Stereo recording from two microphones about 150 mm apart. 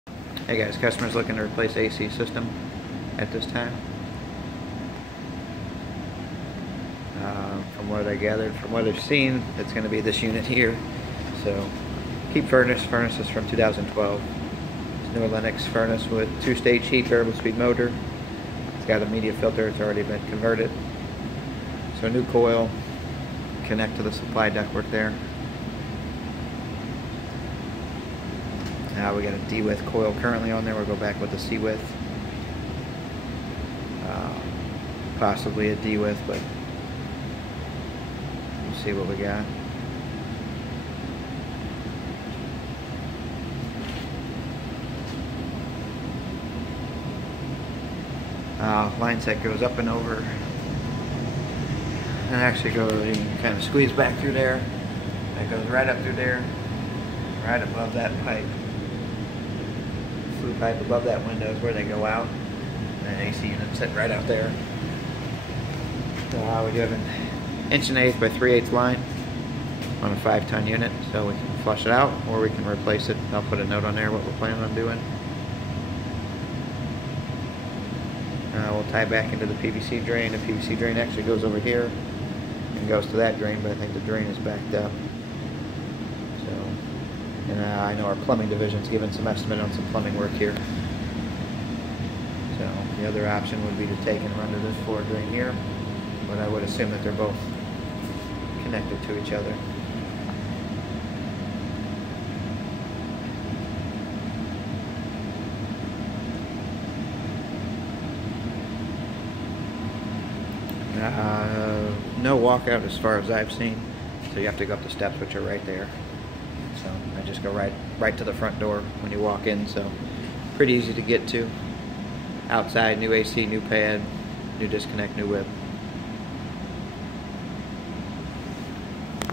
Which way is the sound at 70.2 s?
25° right (ahead or behind).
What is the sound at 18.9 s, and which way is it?
Speech, 15° right (ahead or behind).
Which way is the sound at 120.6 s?
35° right (ahead or behind).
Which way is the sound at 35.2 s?
20° right (ahead or behind).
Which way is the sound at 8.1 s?
10° right (ahead or behind).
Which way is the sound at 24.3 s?
15° right (ahead or behind).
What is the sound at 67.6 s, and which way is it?
Speech, 35° right (ahead or behind).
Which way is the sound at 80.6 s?
25° right (ahead or behind).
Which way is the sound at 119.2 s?
30° right (ahead or behind).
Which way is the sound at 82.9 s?
25° right (ahead or behind).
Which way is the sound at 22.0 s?
25° right (ahead or behind).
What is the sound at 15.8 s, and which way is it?
Speech, 10° right (ahead or behind).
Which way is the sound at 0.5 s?
25° right (ahead or behind).